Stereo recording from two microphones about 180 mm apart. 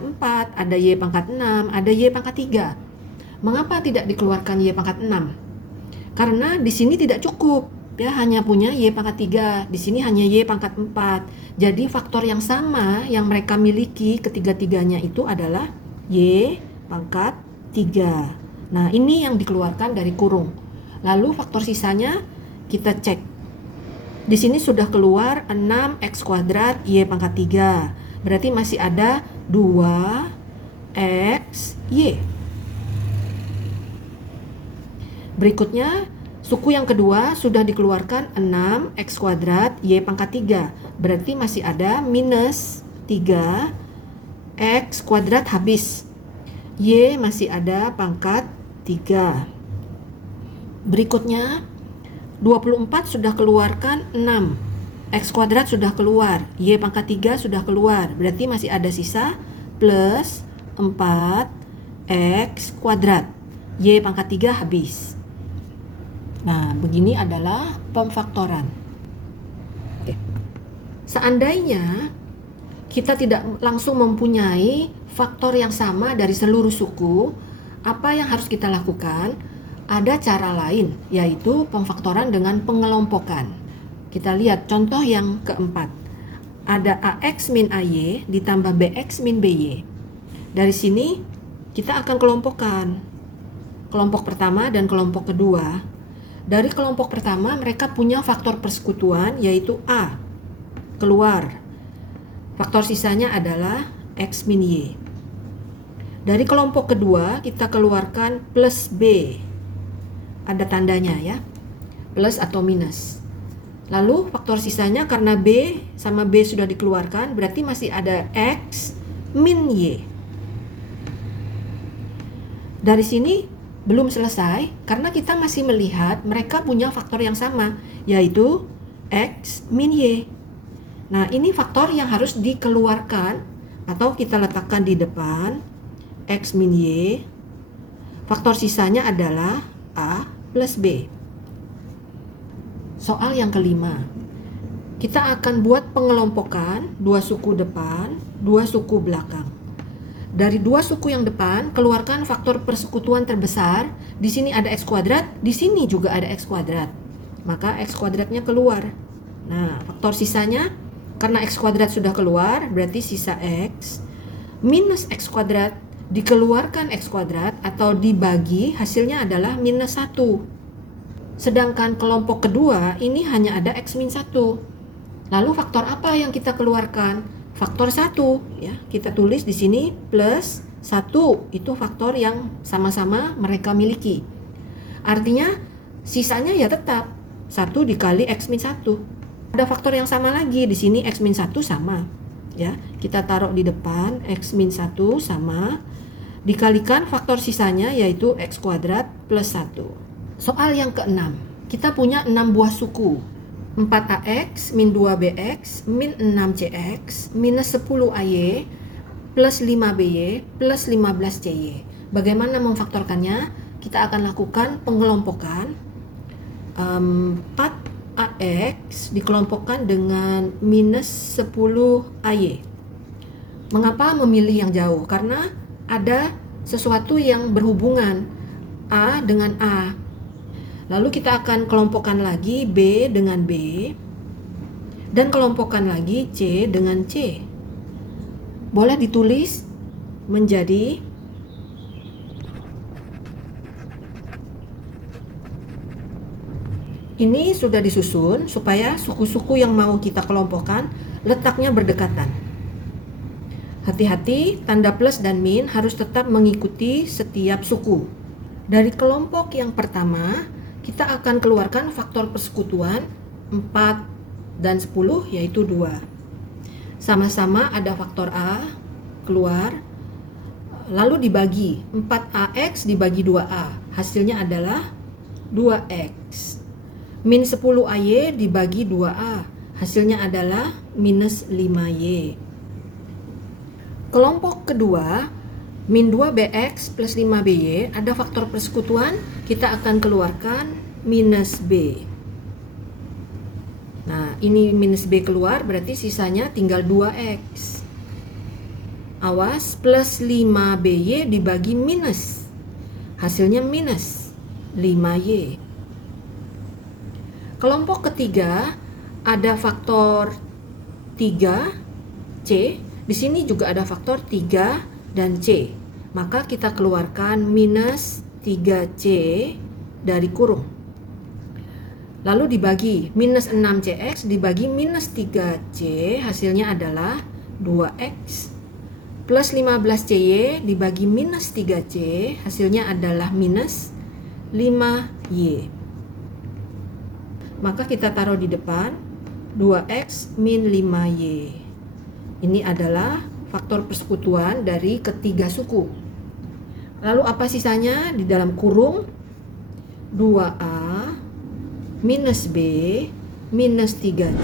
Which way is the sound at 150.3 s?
55° left (ahead or behind).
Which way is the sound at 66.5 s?
35° left (ahead or behind).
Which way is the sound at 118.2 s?
40° left (ahead or behind).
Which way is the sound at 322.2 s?
60° left (ahead or behind).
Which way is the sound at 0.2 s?
45° left (ahead or behind).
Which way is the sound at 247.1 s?
50° left (ahead or behind).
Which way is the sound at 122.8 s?
45° left (ahead or behind).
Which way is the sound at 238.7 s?
45° left (ahead or behind).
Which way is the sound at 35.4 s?
40° left (ahead or behind).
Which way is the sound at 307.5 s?
60° left (ahead or behind).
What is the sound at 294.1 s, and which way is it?
A woman's voice, 55° left (ahead or behind).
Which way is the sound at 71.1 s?
50° left (ahead or behind).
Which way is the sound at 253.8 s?
50° left (ahead or behind).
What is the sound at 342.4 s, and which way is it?
A woman's voice, 50° left (ahead or behind).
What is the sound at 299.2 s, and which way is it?
A woman's voice, 55° left (ahead or behind).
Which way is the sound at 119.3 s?
45° left (ahead or behind).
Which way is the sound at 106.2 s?
45° left (ahead or behind).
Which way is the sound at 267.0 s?
50° left (ahead or behind).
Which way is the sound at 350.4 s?
55° left (ahead or behind).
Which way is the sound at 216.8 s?
45° left (ahead or behind).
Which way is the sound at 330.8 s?
60° left (ahead or behind).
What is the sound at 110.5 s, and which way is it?
A woman's voice, 45° left (ahead or behind).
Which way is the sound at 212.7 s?
50° left (ahead or behind).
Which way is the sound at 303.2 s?
55° left (ahead or behind).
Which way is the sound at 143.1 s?
40° left (ahead or behind).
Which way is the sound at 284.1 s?
55° left (ahead or behind).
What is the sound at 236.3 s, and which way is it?
A woman's voice, 45° left (ahead or behind).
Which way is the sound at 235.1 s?
45° left (ahead or behind).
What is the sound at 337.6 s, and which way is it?
A woman's voice, 50° left (ahead or behind).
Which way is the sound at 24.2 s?
45° left (ahead or behind).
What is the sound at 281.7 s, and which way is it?
A woman's voice, 50° left (ahead or behind).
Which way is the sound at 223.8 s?
50° left (ahead or behind).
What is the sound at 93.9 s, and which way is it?
A woman's voice, 45° left (ahead or behind).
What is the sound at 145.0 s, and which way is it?
A woman's voice, 45° left (ahead or behind).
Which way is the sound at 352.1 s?
50° left (ahead or behind).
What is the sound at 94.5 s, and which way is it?
A woman's voice, 45° left (ahead or behind).